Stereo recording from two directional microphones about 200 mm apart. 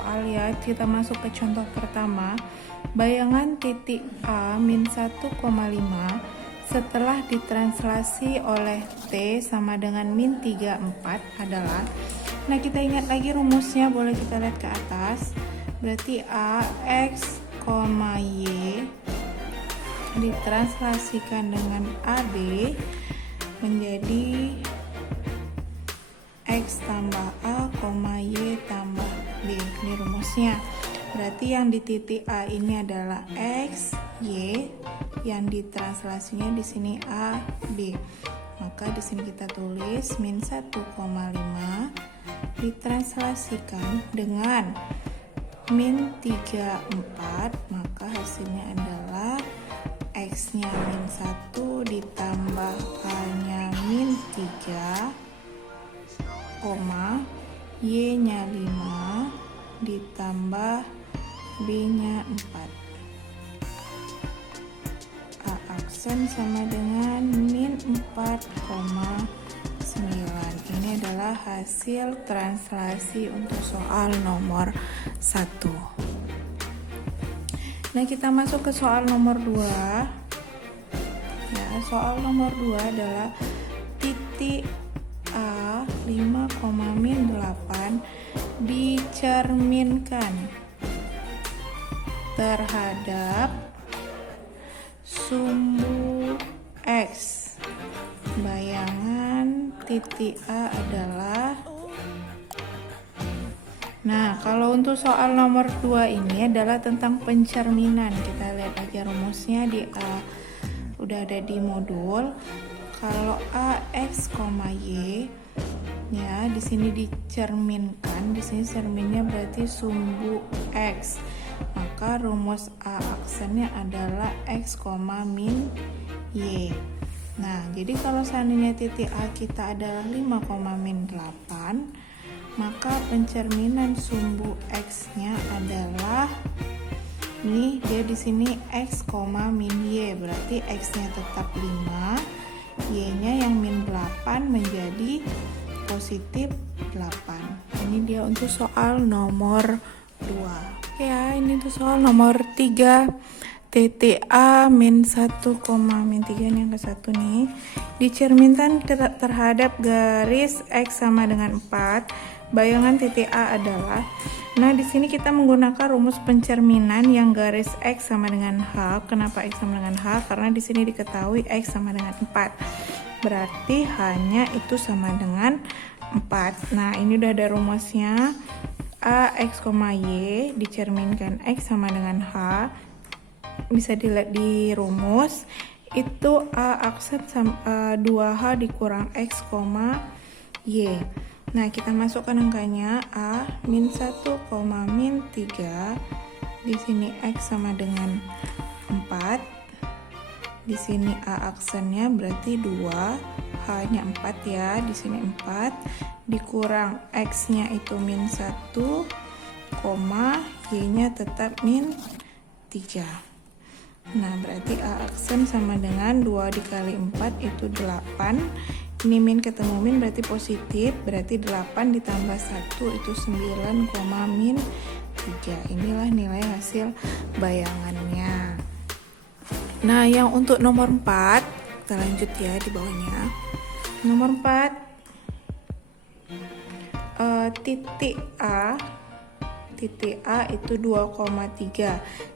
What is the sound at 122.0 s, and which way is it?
Speech, 35° right (ahead or behind).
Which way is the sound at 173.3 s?
45° right (ahead or behind).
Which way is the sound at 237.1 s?
40° right (ahead or behind).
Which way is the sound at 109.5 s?
40° right (ahead or behind).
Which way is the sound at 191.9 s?
40° right (ahead or behind).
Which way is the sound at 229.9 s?
55° right (ahead or behind).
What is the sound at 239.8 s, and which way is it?
Speech, 40° right (ahead or behind).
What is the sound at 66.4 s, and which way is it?
A woman's voice, 35° right (ahead or behind).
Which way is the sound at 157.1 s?
45° right (ahead or behind).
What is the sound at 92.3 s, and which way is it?
Music, 35° right (ahead or behind).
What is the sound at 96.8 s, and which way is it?
A woman's voice, 40° right (ahead or behind).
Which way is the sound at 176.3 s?
45° right (ahead or behind).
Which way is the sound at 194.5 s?
40° right (ahead or behind).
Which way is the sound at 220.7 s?
35° right (ahead or behind).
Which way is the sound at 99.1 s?
40° right (ahead or behind).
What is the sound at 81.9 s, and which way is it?
A woman's voice, 35° right (ahead or behind).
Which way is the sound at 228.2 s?
45° right (ahead or behind).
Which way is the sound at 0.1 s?
40° right (ahead or behind).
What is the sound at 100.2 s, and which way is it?
Music, 40° right (ahead or behind).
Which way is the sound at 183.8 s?
45° right (ahead or behind).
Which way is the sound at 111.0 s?
40° right (ahead or behind).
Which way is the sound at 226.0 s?
40° right (ahead or behind).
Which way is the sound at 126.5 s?
35° right (ahead or behind).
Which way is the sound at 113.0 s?
35° right (ahead or behind).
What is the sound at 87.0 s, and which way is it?
A woman's voice, 35° right (ahead or behind).